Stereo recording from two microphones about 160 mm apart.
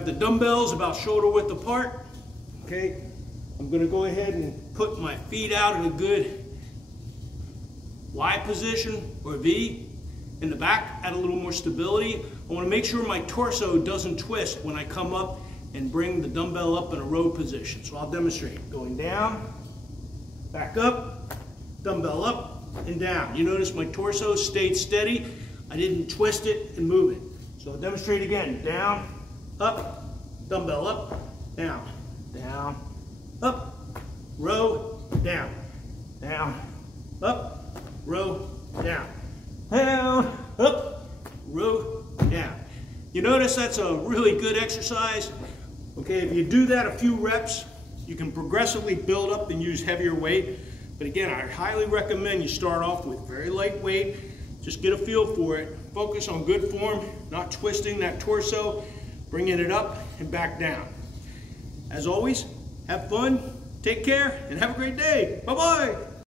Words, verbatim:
The dumbbells about shoulder width apart. Okay, I'm going to go ahead and put my feet out in a good Y position or V. In the back, add a little more stability. I want to make sure my torso doesn't twist when I come up and bring the dumbbell up in a row position. So I'll demonstrate. Going down, back up, dumbbell up and down. You notice my torso stayed steady. I didn't twist it and move it. So I'll demonstrate again. Down, up, dumbbell up, down, down, up, row, down, down, up, row, down, down, up, row, down. You notice that's a really good exercise. Okay, if you do that a few reps, you can progressively build up and use heavier weight. But again, I highly recommend you start off with very light weight. Just get a feel for it. Focus on good form, not twisting that torso, bringing it up and back down. As always, have fun, take care, and have a great day. Bye-bye.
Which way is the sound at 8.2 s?
Centre (ahead or behind).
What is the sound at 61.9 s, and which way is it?
A man's voice, 10° right (ahead or behind).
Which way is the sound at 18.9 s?
20° left (ahead or behind).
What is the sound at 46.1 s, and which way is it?
A man's voice, centre (ahead or behind).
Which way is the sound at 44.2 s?
Centre (ahead or behind).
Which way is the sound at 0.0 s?
5° right (ahead or behind).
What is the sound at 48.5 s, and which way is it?
A man's voice, 15° right (ahead or behind).